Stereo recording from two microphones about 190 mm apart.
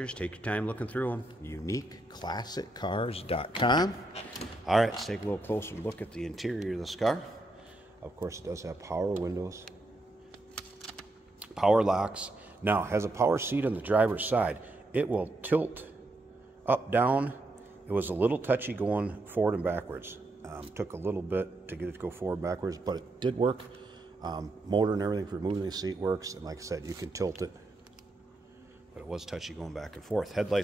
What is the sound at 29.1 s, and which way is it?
Speech, centre (ahead or behind).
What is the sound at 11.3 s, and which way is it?
A man's voice, 5° right (ahead or behind).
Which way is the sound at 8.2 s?
15° right (ahead or behind).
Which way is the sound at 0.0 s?
5° left (ahead or behind).